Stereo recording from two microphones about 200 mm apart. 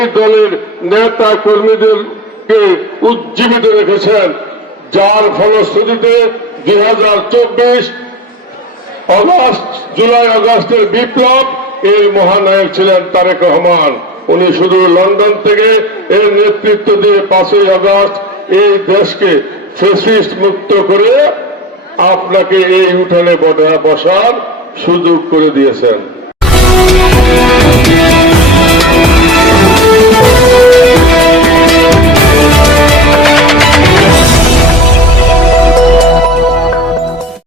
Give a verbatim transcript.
দলের নেতা কর্মীদেরকে উজ্জীবিত রেখেছেন, যার ফলশ্রুতিতে দুই হাজার চব্বিশ অগস্ট জুলাই অগস্টের বিপ্লব এর মহানায়ক ছিলেন তারেক রহমান। উনি শুধু লন্ডন থেকে এর নেতৃত্ব দিয়ে পাঁচই আগস্ট এই দেশকে ফ্যাসিস্ট মুক্ত করে আপনাকে এই উঠানে বসার সুযোগ করে দিয়েছেন।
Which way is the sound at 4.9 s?
45° right (ahead or behind).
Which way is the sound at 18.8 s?
45° right (ahead or behind).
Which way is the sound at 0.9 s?
5° left (ahead or behind).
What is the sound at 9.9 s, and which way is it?
A man's voice, 45° right (ahead or behind).